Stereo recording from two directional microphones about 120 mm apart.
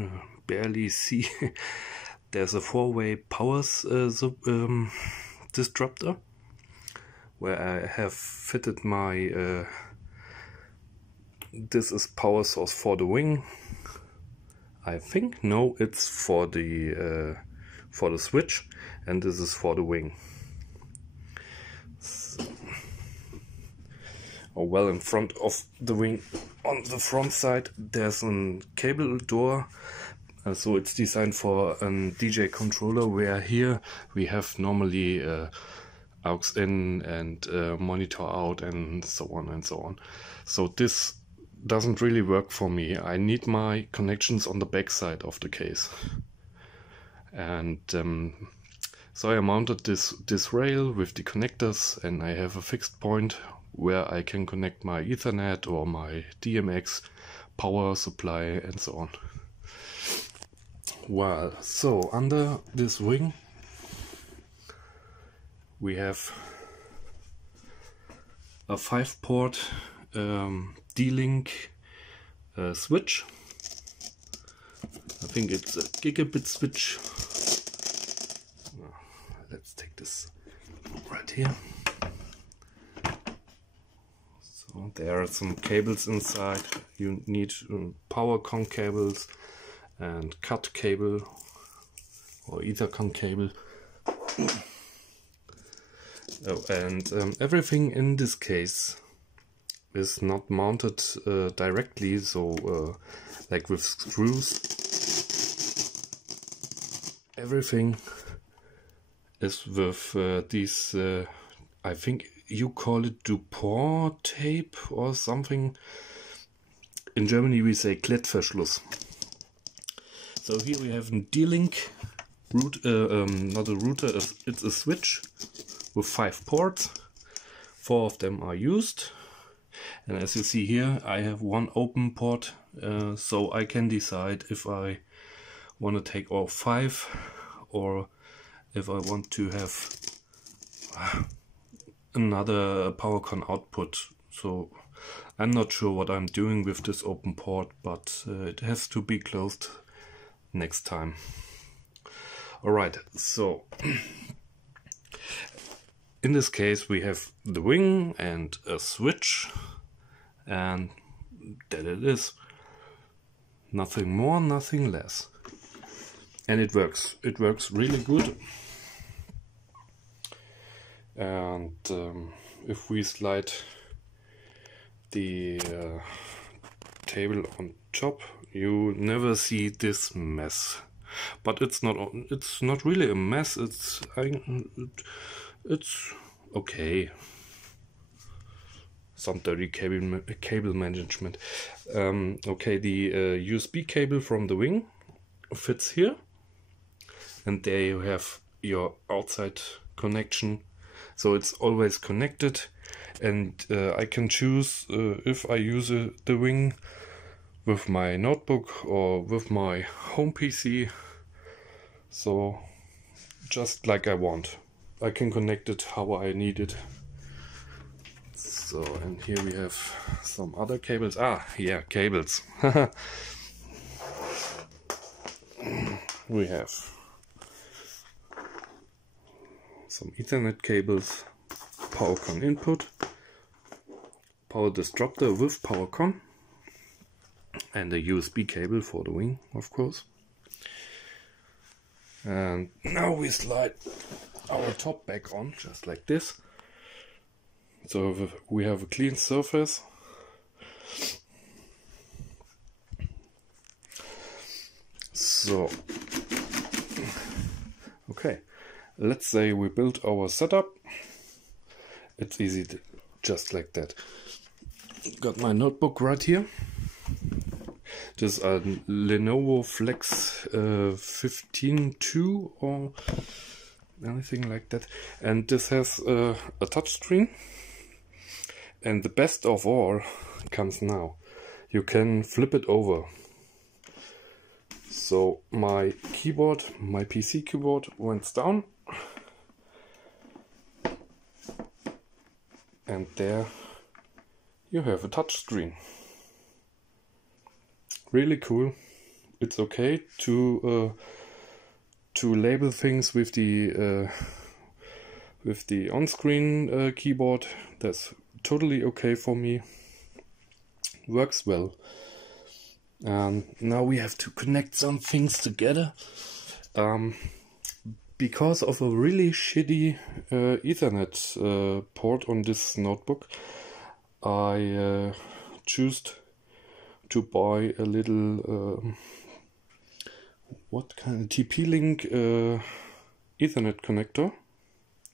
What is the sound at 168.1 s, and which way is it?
Speech, 70° right (ahead or behind).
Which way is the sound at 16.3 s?
30° right (ahead or behind).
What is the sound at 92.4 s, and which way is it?
Speech, 35° right (ahead or behind).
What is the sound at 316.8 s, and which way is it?
Speech, 30° right (ahead or behind).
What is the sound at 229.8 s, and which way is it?
Speech, 20° right (ahead or behind).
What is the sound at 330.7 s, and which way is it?
Speech, 90° right.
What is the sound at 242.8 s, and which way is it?
Speech, 25° right (ahead or behind).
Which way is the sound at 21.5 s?
65° right (ahead or behind).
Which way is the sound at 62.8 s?
50° right (ahead or behind).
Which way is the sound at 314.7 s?
45° right (ahead or behind).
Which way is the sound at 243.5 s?
50° right (ahead or behind).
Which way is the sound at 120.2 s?
90° right.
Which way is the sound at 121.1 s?
50° right (ahead or behind).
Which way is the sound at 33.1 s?
20° right (ahead or behind).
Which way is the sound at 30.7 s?
55° right (ahead or behind).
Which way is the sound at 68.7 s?
Centre (ahead or behind).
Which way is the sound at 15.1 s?
80° right.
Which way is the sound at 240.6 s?
50° right (ahead or behind).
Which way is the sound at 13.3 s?
25° right (ahead or behind).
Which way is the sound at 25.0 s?
20° right (ahead or behind).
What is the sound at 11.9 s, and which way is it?
Speech, 10° right (ahead or behind).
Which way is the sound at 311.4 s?
35° right (ahead or behind).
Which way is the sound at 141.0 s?
20° right (ahead or behind).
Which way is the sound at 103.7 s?
35° right (ahead or behind).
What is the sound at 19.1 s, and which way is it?
Speech, 35° right (ahead or behind).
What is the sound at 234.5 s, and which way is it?
Speech, 20° right (ahead or behind).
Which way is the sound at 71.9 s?
5° right (ahead or behind).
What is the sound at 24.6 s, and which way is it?
Speech, 40° right (ahead or behind).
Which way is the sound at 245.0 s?
30° right (ahead or behind).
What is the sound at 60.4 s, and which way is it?
Speech, 45° right (ahead or behind).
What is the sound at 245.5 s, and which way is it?
Speech, 20° right (ahead or behind).